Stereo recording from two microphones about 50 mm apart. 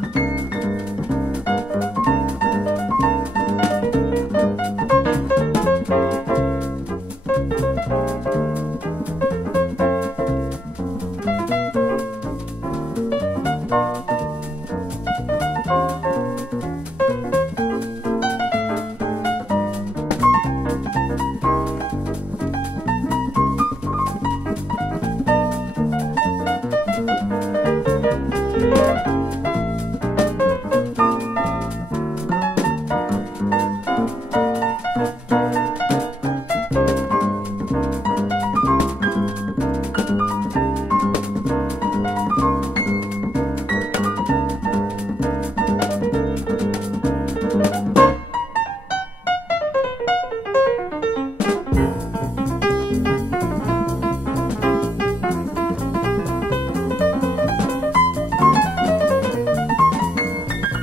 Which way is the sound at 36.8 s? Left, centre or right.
Centre.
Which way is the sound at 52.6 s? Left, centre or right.
Right.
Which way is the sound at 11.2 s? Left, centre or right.
Right.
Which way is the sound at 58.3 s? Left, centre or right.
Right.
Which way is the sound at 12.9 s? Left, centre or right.
Right.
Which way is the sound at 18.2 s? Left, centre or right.
Right.